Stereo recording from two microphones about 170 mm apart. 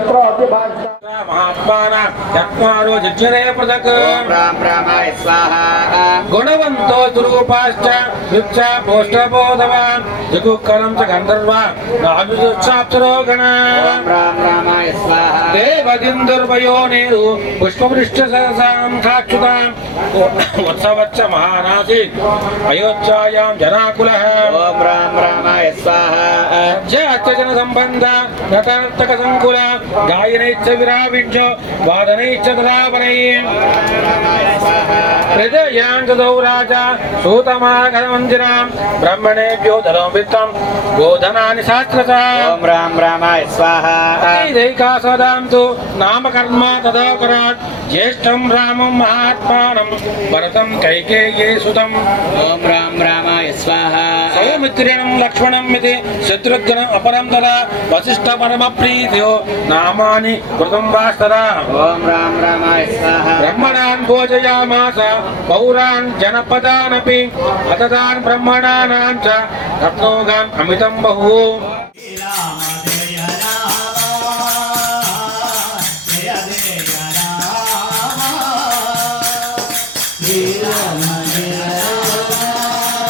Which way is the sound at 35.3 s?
25° right (ahead or behind).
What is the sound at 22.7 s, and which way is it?
Speech, 35° right (ahead or behind).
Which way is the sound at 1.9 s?
15° right (ahead or behind).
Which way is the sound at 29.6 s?
55° right (ahead or behind).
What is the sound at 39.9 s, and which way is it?
Speech, 10° right (ahead or behind).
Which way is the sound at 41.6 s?
Centre (ahead or behind).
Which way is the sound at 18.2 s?
65° right (ahead or behind).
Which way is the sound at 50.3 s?
75° left (ahead or behind).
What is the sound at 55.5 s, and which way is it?
Speech, 65° left (ahead or behind).